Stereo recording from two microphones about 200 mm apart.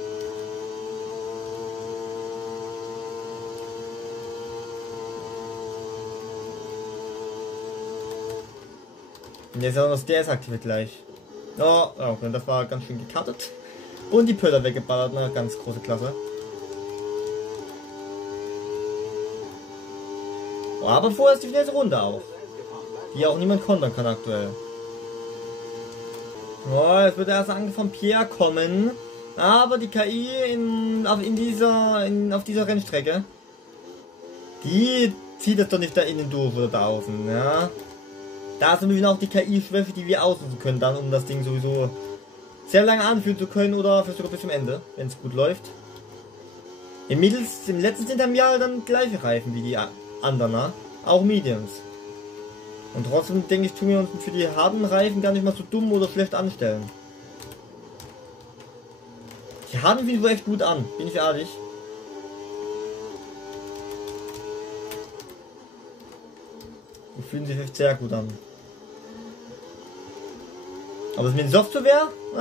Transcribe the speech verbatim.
Und jetzt auch noch das D S aktiviert gleich. Oh, okay, das war ganz schön gekartet. Und die Pöder weggeballert, ne? Ganz große Klasse. Oh, aber vorher ist die nächste Runde auch. Die auch niemand kontern kann aktuell. Oh, jetzt wird der erste Angriff von Pierre kommen. Aber die K I in, auf, in dieser, in, auf dieser Rennstrecke, die zieht es doch nicht da innen durch oder da außen, ja. Da ist natürlich auch die K I-Schwäche, die wir ausnutzen können, dann, um das Ding sowieso sehr lange anführen zu können oder vielleicht sogar bis zum Ende, wenn es gut läuft. Im Mittels, im letzten sind im Jahr dann gleiche Reifen wie die anderen, ne? Auch Mediums. Und trotzdem denke ich, tun wir uns für die harten Reifen gar nicht mal so dumm oder schlecht anstellen. Die harten fühlen wohl echt gut an, bin ich ehrlich. Die fühlen sich echt sehr gut an. Aber es mit Software,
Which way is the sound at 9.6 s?
35° left (ahead or behind).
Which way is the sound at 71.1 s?
35° left (ahead or behind).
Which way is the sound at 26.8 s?
40° left (ahead or behind).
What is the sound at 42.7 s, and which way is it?
A man's voice, 35° left (ahead or behind).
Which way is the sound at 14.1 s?
35° left (ahead or behind).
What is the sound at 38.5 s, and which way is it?
A man's voice, 35° left (ahead or behind).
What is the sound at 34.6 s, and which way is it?
Speech, 35° left (ahead or behind).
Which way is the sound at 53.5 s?
40° left (ahead or behind).